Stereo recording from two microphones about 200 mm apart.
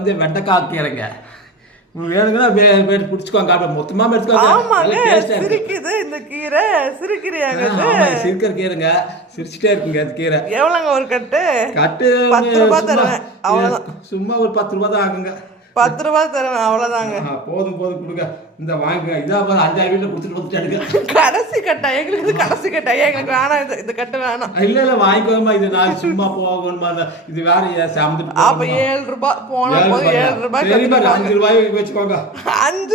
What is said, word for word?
வந்து வெண்டைக்காய் கீரைங்க வேணுங்கன்னா குடிச்சுக்கோங்க அப்படி மொத்தமாக எடுத்துக்கோங்க. சிரிக்குது இந்த கீரை சிரிக்கிறியாங்க சிரிக்கிற கீரைங்க சிரிச்சுட்டே இருக்குங்க அந்த கீரை. எவ்வளோங்க ஒரு கட்டு? கட்டு பத்து ரூபாய் தருவேன் அவ்வளோதான். சும்மா ஒரு பத்து ரூபா தான் ஆகுங்க. பத்து ரூபா தருவேன் அவ்வளோதாங்க. போதும் போதும் கொடுங்க இந்த வாங்க இதாக அஞ்சாயிரம் வீட்டில் கொடுத்துட்டு கொடுத்துட்டு கடைசி கட்டா எங்களுக்கு கடைசி கட்டா எங்களுக்கு வேணாம் இது இந்த கட்டு வேணாம். இல்லை இல்லை வாங்கிக்கோமா இது நான் சும்மா போகணுமா இது வேற சமைச்சு அப்போ ஏழு ரூபாய் போன போது ஏழு ரூபாய் அஞ்சு ரூபாய் வச்சுக்கோங்க. அஞ்சு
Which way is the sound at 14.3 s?
55° left (ahead or behind).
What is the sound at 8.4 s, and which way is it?
A man's voice, 55° left (ahead or behind).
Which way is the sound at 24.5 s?
55° left (ahead or behind).